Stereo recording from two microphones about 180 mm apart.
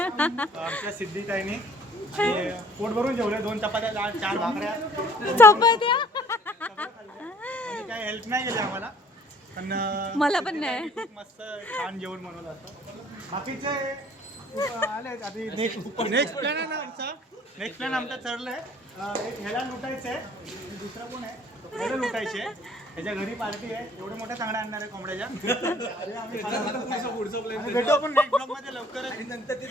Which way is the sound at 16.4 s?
70° right (ahead or behind).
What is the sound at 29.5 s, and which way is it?
Speech, 15° left (ahead or behind).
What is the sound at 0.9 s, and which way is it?
Speech, 10° right (ahead or behind).